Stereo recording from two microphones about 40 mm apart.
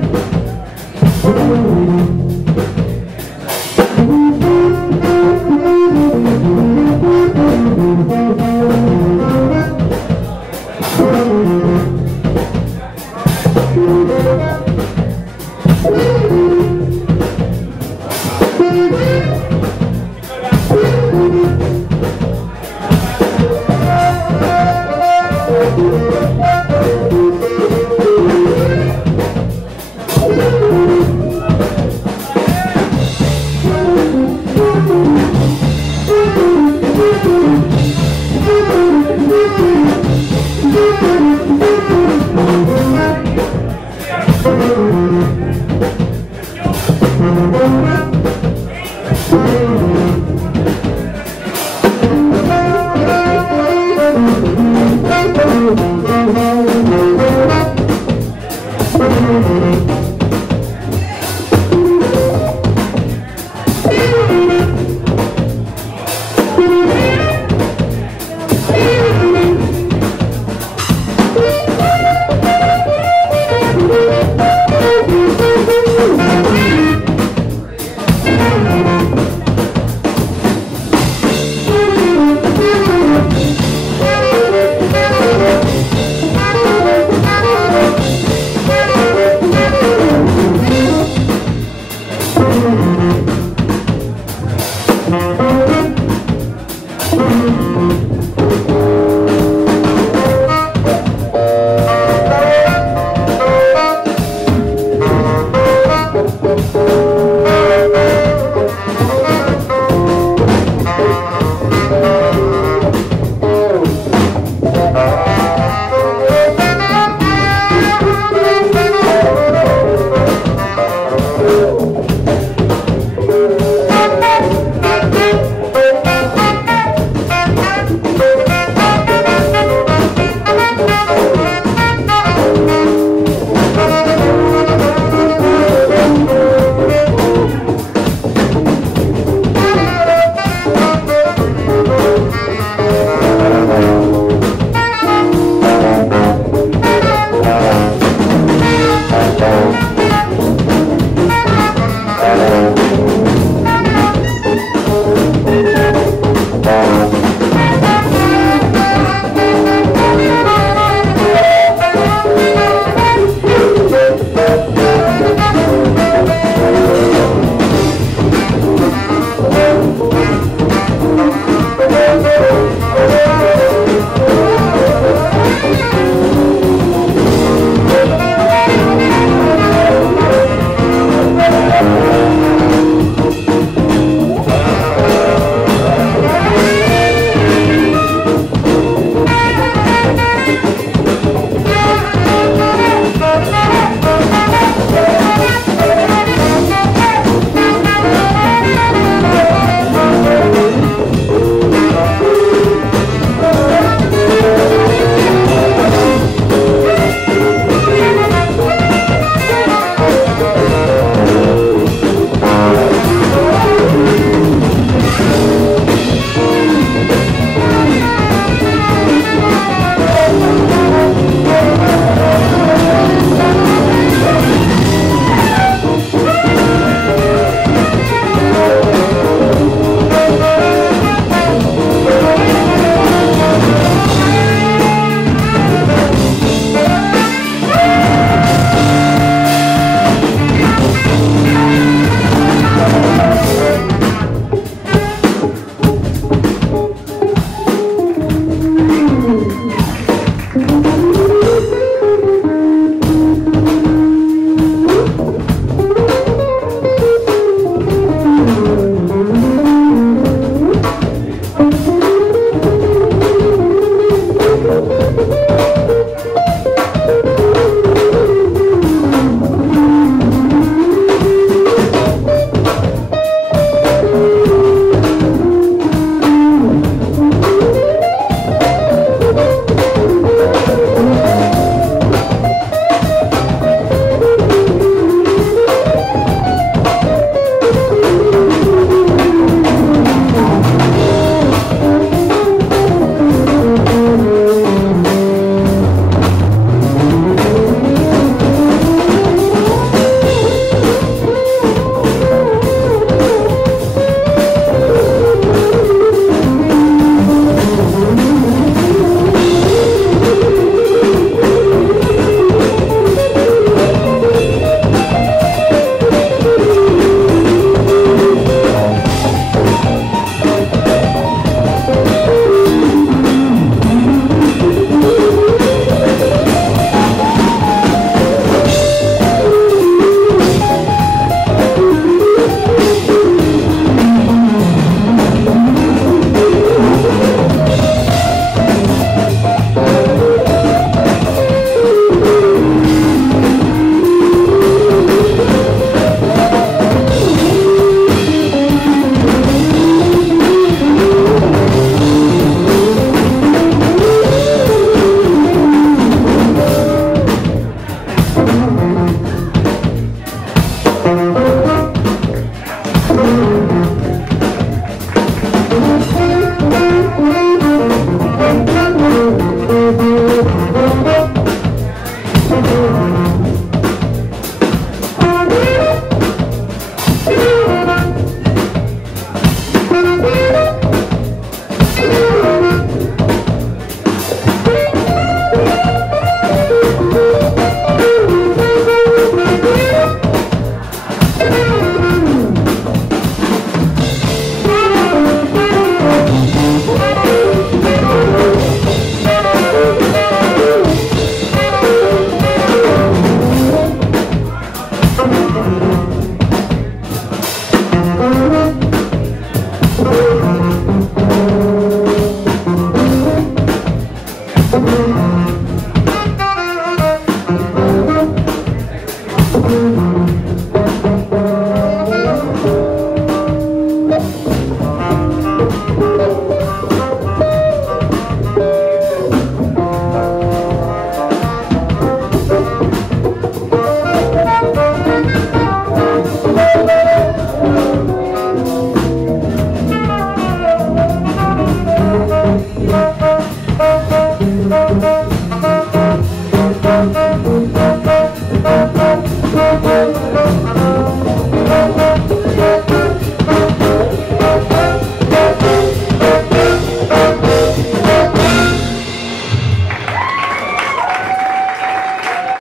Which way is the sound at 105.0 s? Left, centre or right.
Left.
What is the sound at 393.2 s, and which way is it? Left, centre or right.
Drum kit, centre.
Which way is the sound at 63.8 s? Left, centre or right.
Left.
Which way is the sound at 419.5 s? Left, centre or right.
Centre.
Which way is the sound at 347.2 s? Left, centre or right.
Centre.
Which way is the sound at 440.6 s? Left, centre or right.
Centre.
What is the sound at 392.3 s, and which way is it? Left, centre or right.
Music, centre.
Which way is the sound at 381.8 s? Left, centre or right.
Left.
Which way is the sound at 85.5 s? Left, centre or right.
Centre.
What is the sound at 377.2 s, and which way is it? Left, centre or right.
Music, left.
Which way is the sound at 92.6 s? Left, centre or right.
Left.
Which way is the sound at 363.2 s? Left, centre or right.
Centre.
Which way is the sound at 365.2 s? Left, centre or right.
Centre.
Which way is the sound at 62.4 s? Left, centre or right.
Left.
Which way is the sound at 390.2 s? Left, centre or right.
Centre.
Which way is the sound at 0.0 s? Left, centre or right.
Centre.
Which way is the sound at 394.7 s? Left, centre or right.
Centre.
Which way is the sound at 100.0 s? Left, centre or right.
Left.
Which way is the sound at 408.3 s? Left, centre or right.
Centre.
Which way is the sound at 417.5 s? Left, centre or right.
Left.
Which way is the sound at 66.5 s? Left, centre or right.
Left.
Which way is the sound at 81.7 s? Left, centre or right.
Left.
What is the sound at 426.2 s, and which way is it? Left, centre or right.
Music, left.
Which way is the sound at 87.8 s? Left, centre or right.
Centre.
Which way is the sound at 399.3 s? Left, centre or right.
Left.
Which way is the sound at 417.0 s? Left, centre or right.
Centre.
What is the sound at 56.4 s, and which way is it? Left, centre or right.
Music, centre.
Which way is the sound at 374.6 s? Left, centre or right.
Left.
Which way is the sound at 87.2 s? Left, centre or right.
Left.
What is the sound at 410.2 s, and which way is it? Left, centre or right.
Music, left.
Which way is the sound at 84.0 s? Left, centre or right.
Left.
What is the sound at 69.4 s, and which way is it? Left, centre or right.
Music, centre.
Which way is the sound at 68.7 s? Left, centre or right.
Left.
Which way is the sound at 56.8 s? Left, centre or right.
Left.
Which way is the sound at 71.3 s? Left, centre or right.
Left.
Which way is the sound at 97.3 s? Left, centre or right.
Centre.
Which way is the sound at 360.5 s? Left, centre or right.
Left.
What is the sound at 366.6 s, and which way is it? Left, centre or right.
Music, left.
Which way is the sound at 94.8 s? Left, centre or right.
Left.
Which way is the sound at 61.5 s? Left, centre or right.
Left.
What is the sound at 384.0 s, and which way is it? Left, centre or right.
Music, left.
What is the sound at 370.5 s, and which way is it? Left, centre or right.
Brass instrument, left.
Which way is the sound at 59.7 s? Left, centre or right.
Centre.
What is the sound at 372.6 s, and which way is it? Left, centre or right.
Music, centre.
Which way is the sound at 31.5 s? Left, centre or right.
Centre.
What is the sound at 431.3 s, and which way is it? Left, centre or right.
Music, centre.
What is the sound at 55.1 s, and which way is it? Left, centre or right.
Music, centre.